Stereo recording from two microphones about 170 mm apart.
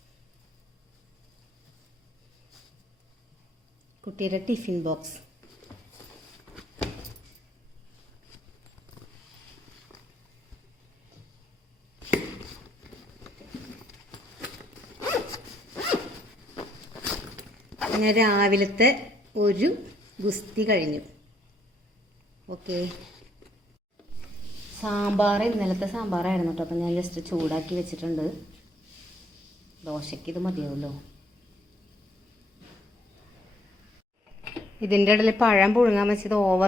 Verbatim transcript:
കുട്ടിയുടെ tiffin box. അങ്ങനെ രാവിലത്തെ ഒരു ഗുസ്തി കഴിഞ്ഞു. ഓക്കെ, സാമ്പാർ ഇന്നലത്തെ സാമ്പാറായിരുന്നു കേട്ടോ. അപ്പം ഞാൻ ജസ്റ്റ് ചൂടാക്കി വെച്ചിട്ടുണ്ട്. ദോശയ്ക്ക് ഇത് മതിയാവുമല്ലോ. ഇതിൻ്റെ ഇടയിൽ പഴം പുഴുങ്ങാൻ വെച്ചത് ഓവർ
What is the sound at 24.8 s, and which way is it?
A woman's voice, 5° right (ahead or behind).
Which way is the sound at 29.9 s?
5° right (ahead or behind).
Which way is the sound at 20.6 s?
75° right (ahead or behind).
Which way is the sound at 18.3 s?
65° right (ahead or behind).